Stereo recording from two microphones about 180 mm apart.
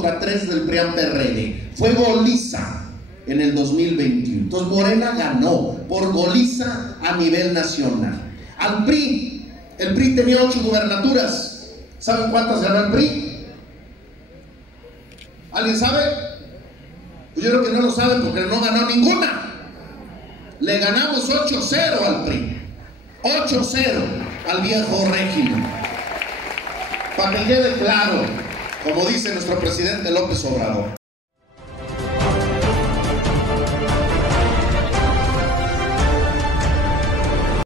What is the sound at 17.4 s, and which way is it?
A man's voice, 65° right (ahead or behind).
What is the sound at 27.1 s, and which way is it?
A man's voice, 65° right (ahead or behind).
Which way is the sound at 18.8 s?
65° right (ahead or behind).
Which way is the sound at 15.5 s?
65° right (ahead or behind).